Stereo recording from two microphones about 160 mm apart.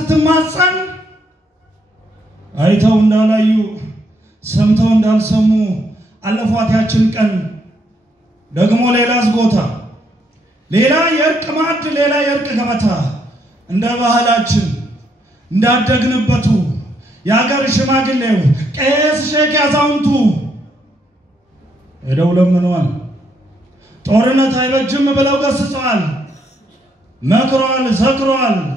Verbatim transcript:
تماسن አይተው እንዳላዩ ሰምተው እንዳልሰሙ አለፏት ያችን ቀን ደግሞ ሌላ ዝጎታ ሌላ የርቅ ማድ ሌላ የርቅ ገበታ እንደ ባህላችን እንዳደግንበቱ ያገር ሽማግሌው ቄስ ሼክ ያዛውንቱ ሄደው ለምነዋል ጦርነት አይበጅም ብለው ገስጸዋል መክሯል ዘክሯል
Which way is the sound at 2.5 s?
15° right (ahead or behind).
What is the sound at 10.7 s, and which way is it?
A man's voice, 15° right (ahead or behind).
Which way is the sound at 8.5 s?
15° right (ahead or behind).